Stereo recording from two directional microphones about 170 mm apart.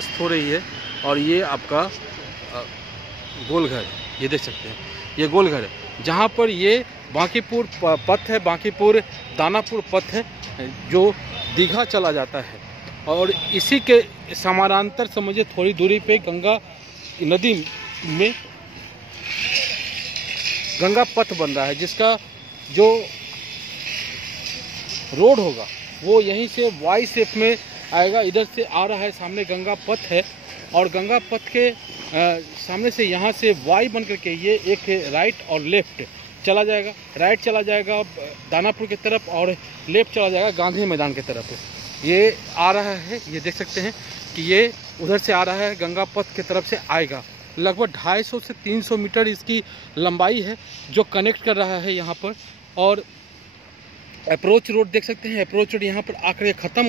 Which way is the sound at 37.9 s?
50° right (ahead or behind).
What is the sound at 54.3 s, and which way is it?
Speech, 60° right (ahead or behind).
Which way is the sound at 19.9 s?
60° right (ahead or behind).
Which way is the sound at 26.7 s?
15° right (ahead or behind).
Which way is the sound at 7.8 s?
15° left (ahead or behind).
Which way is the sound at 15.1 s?
35° right (ahead or behind).